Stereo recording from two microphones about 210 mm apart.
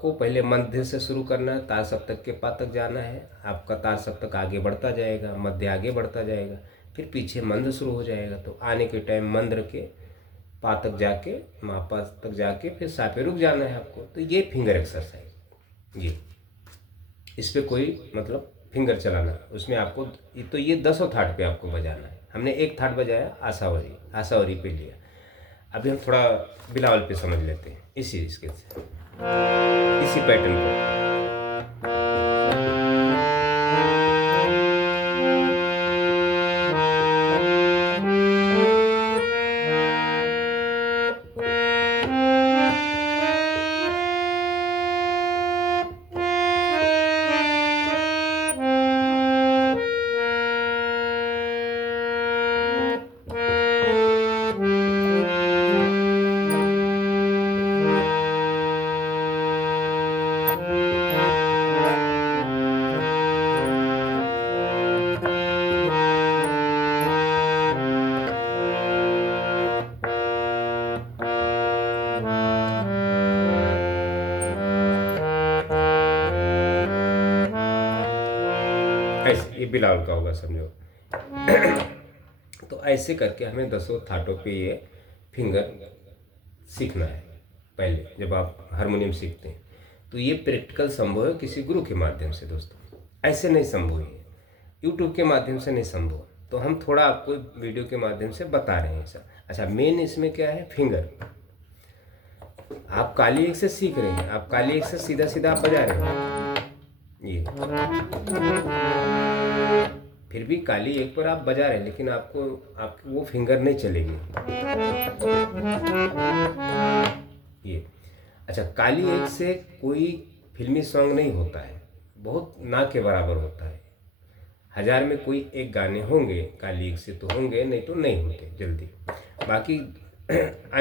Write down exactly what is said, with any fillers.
को पहले मध्य से शुरू करना है, तार सप्तक के पा तक जाना है। आपका तार सप्तक आगे बढ़ता जाएगा, मध्य आगे बढ़ता जाएगा, फिर पीछे मंद शुरू हो जाएगा। तो आने के टाइम मंद्र के पा तक जाके मापा तक जाके फिर सा पे रुक जाना है आपको। तो ये फिंगर एक्सरसाइज, ये इस पर कोई मतलब फिंगर चलाना, उसमें आपको तो ये दसों थाट पे आपको बजाना है। हमने एक थाट बजाया आशावरी, आशावरी पे लिया। अभी हम थोड़ा बिलावल पे समझ लेते हैं इसी इसके से, इसी पैटर्न को। ऐसे ये बिलावल का होगा समझो। तो ऐसे करके हमें दसों थाटों पे ये फिंगर सीखना है पहले, जब आप हारमोनियम सीखते हैं। तो ये प्रैक्टिकल संभव है किसी गुरु के माध्यम से दोस्तों, ऐसे नहीं संभव है, यूट्यूब के माध्यम से नहीं संभव। तो हम थोड़ा आपको वीडियो के माध्यम से बता रहे हैं ऐसा। अच्छा, मेन इसमें क्या है, फिंगर। आप काली एक से सीख रहे हैं, आप काली एक से सीधा सीधा आप बजा रहे हैं ये, फिर भी काली एक पर आप बजा रहे हैं, लेकिन आपको आपको वो फिंगर नहीं चलेगी ये। अच्छा, काली एक से कोई फिल्मी सॉन्ग नहीं होता है, बहुत ना के बराबर होता है। हजार में कोई एक गाने होंगे काली एक से तो होंगे, नहीं तो नहीं होते जल्दी। बाकी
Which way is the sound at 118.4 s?
55° left (ahead or behind).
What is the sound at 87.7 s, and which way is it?
Speech, 55° left (ahead or behind).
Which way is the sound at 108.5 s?
15° left (ahead or behind).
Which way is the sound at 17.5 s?
55° left (ahead or behind).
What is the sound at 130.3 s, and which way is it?
Speech, 50° left (ahead or behind).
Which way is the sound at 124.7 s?
55° left (ahead or behind).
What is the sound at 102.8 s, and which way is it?
Speech, 55° left (ahead or behind).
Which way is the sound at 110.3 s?
55° left (ahead or behind).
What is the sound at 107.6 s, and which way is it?
Speech, 15° left (ahead or behind).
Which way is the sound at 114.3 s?
5° left (ahead or behind).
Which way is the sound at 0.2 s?
55° left (ahead or behind).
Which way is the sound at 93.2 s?
55° left (ahead or behind).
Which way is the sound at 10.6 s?
55° left (ahead or behind).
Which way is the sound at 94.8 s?
55° left (ahead or behind).